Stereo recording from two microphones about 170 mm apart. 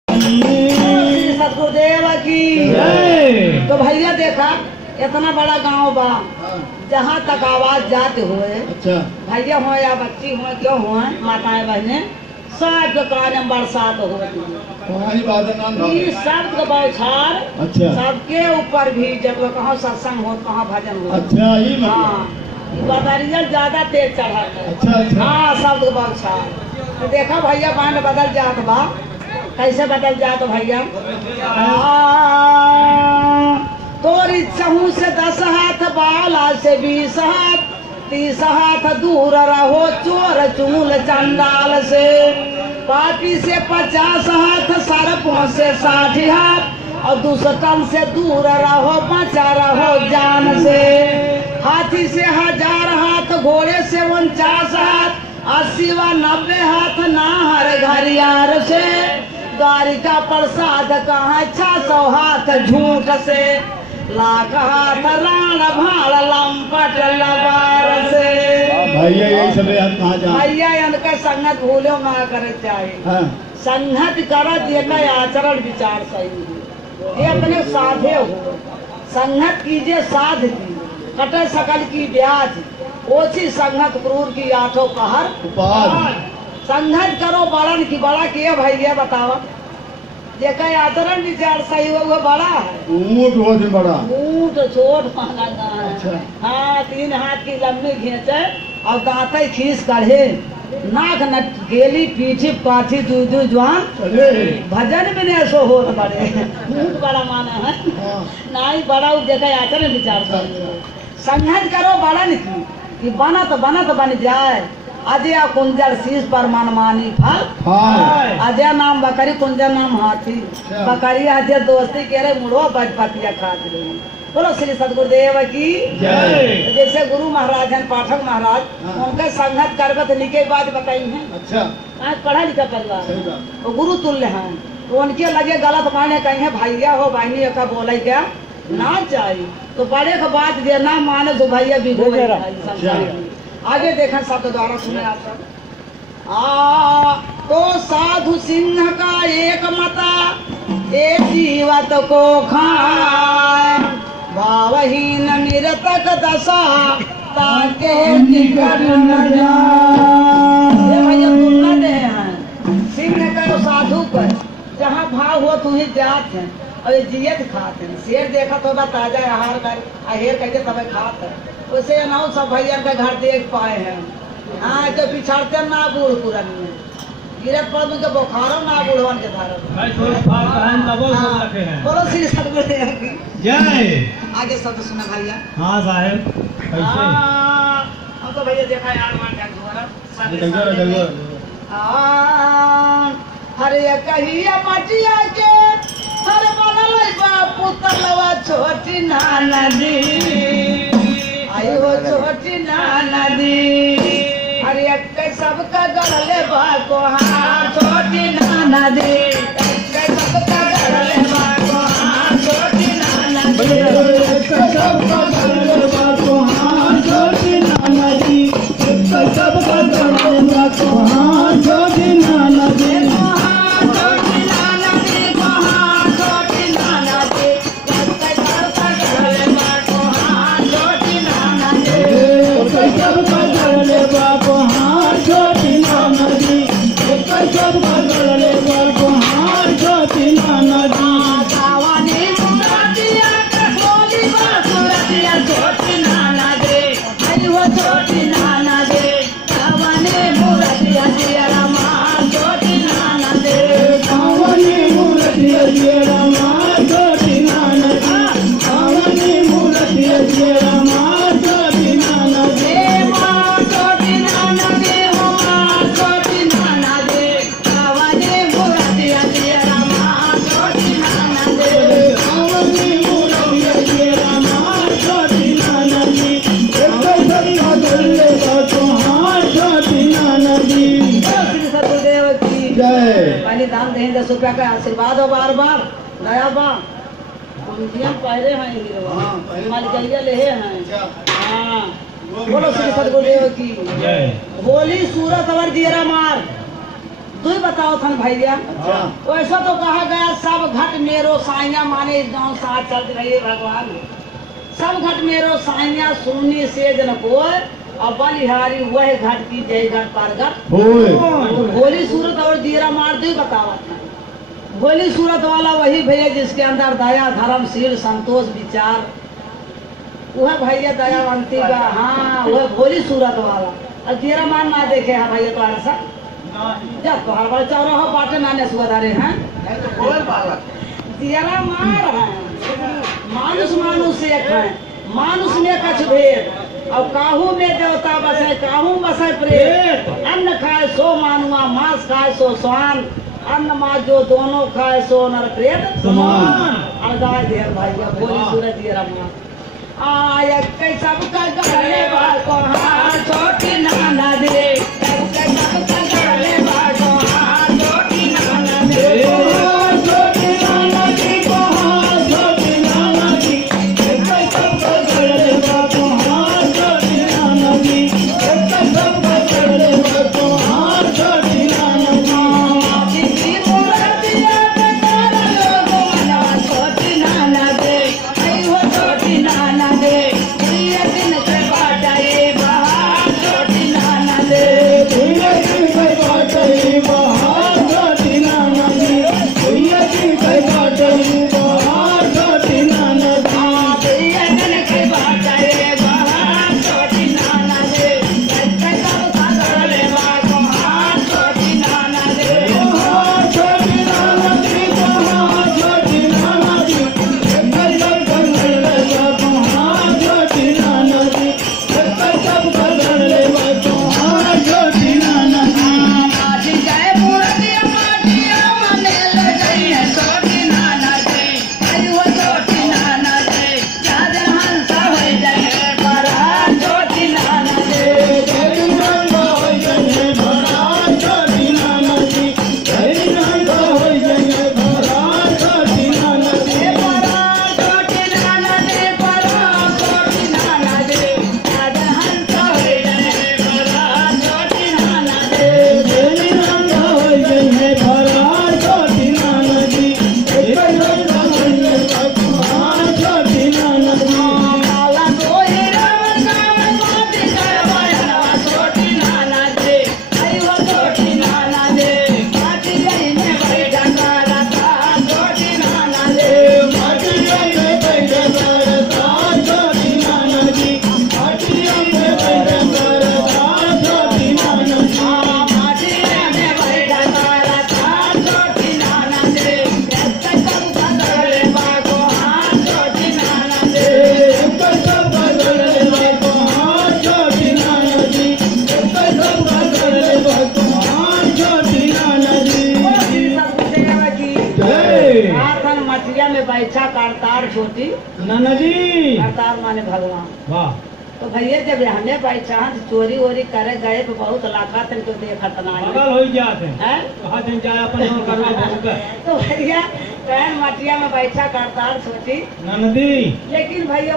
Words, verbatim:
सतगुरुदेव की। तो भैया देखा इतना बड़ा गांव बा, जहाँ तक आवाज जाते हुए अच्छा भैया हो या बच्ची हो क्यों हो माताएं बहने सब दुकान में बरसात होती है, शब्द का बौछार अच्छा सबके ऊपर भी जब कहाँ सत्संग हो कहाँ भजन हो अच्छा ये हाँ बदरिया ज्यादा तेज चढ़ा अच्छा अच्छा हाँ शब्द का बौछार। तो देखा भैया बांध बदल जात बा, कैसे बदल जात भैया तोरी चहू से दस हाथ बाला से बीस हाथ तीस हाथ दूर रहो चोर चूल चंडाल से, पापी से पचास हाथ सरपों से साठ हाथ और दुष्टन से दूर रहो बचा रहो जान से। हाथी से हजार हाथ घोड़े से उनचास हाथ अस्सी व नब्बे हाथ नाहर घरियार से, द्वारिका प्रसाद कहाँ छह सौ हाथ झूठ से, लाख हाथ राण भाड़ लंपट लबार से। भैया यही सब भैया इनका संगत भूलो ना करे चाहिए हाँ। संगत करत ये आचरण विचार सही है, ये अपने साधे हो संगत कीजिए साध की कटे सकल की ब्याज ओछी संगत क्रूर की आठों कहर संगत करो बड़न की बड़ा किए भैया बताओ देखा आचरण विचार सही हो वो बड़ा है ऊंट हो बड़ा ऊंट छोट माना अच्छा। हाँ तीन हाथ की लंबी घींचे और दांते खींच काढ़े नाक नट गेली पीठी पाठी दू दू जवान भजन में ने सो हो बड़े ऊंट बड़ा माना है नहीं बड़ा देखा आचरण विचार सही संघर्ष करो बड़न की बनत बनत बन जाए अजय कुंजर शीश पर मनमानी फल अजय नाम बकरी कुंजर नाम हाथी बकरी अजय दोस्ती कह रहे मुड़ो बजपतिया खाती रही। बोलो श्री सतगुरुदेव की जय। जैसे गुरु महाराज हैं पाठक महाराज उनका संगत करबत लिखे बात बताई है अच्छा पढ़ा लिखा परिवार वो गुरु तुल्य हैं तो उनके लगे गलत माने कहीं है भैया हो बहनी का बोले क्या ना चाहिए तो बड़े का बात देना माने तो भैया भी आगे देखा शब्द द्वारा सुने आप सब आ तो साधु सिंह का एक मता एक जीवत को खाए भावहीन निरतक दशा ताके निकट न जाए। भैया तुलना दे हैं सिंह का साधु पर जहाँ भाव हो तू ही जात है और ये जियत खाते हैं शेर देखा तो ताजा आहार कर अहेर करके तब खाते है उसे ना सब भैया का घर देख पाए हैं हाँ तो पिछड़ते ना बूढ़ पुरान में गिरत पद के बुखारो ना बूढ़वन के धारण। बोलो श्री सतगुरुदेव की जय। आगे शब्द सुना भैया हाँ साहब कैसे हम तो भैया देखा यार हरे कहिया मटिया के हर बनल बापू तलवा छोटी नाना दी आयो छोटी नाना दी अरे अक्के सबका गरले बाको हाँ छोटी नाना दी अक्के सबका गरले बाको हाँ छोटी नाना दी अक्के सबका गरले बाको हाँ छोटी नाना दी अक्के सबका गरले बाको हाँ छोटी नाना दी दस रुपया का आशीर्वाद हो बार बार नया बा पहले हैं मालिक ले हैं। हाँ बोलो श्री सदगुरुदेव की होली सूरत अवर दियरा मार तू बताओ थन भैया। वैसा तो कहा गया सब घट मेरो साइया माने इस गाँव साथ चलते रहिए भगवान सब घट मेरो साइया सुनने से जन को और बलिहारी वह घट की जय घट पार घट होली सूरत और दियरा मार दो बताओ होली सूरत वाला वही भैया जिसके अंदर दया धर्म शील संतोष विचार वह भैया दयावंती का। हाँ वह भोली सूरत वाला और दियरा मान ना देखे है भैया तो ऐसा जब तो हर बार चौरा हो बाटे नाने सुधारे हैं दियरा मार है मानुष मानुष से एक है मानुष में कछ भेद और काहू में देवता बसे काहू बसे प्रेम अन्न खाए सो मानुआ मांस खाए सो स्वान अन्न मां जो दोनों खाए सो नर प्रेत समान अरदास देर भाई बोली सूरत दियरा मां आय कई सब का गले बा को हां छोटी नाना दे कई सब का गले बा को हां छोटी नाना दे छोटी नाना जी को हां छोटी नाना जी कई सब का गले बा को हां छोटी नाना जी कई सब का गले बा को हां छोटी नाना जी छोटी नाना जी अवतार माने भगवान वाह तो भैया जब हमें बाई चांस चोरी वोरी करे गए तो बहुत लाखा तन को देखत ना पागल हो जाते हैं कहां दिन जाए अपन और करवा होगा तो भैया पैर मटिया में बैठा करतार छोटी नाना जी लेकिन भैया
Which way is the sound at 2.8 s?
35° right (ahead or behind).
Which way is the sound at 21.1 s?
40° right (ahead or behind).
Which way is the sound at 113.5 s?
25° right (ahead or behind).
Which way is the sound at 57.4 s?
40° right (ahead or behind).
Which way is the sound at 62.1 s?
40° right (ahead or behind).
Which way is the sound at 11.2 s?
40° right (ahead or behind).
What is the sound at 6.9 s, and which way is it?
A man's voice, 40° right (ahead or behind).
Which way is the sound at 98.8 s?
45° right (ahead or behind).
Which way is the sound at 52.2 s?
45° right (ahead or behind).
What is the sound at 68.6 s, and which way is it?
A man's voice, 40° right (ahead or behind).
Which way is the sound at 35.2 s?
45° right (ahead or behind).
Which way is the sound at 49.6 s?
40° right (ahead or behind).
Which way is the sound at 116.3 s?
40° right (ahead or behind).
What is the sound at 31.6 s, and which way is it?
Speech, 40° right (ahead or behind).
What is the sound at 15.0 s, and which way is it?
A man's voice, 40° right (ahead or behind).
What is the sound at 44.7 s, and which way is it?
A man's voice, 40° right (ahead or behind).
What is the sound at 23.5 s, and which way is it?
Speech, 40° right (ahead or behind).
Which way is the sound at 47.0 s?
40° right (ahead or behind).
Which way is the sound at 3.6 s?
40° right (ahead or behind).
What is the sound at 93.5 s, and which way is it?
A woman's voice, 35° right (ahead or behind).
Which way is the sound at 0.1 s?
40° right (ahead or behind).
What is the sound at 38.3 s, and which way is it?
Speech, 40° right (ahead or behind).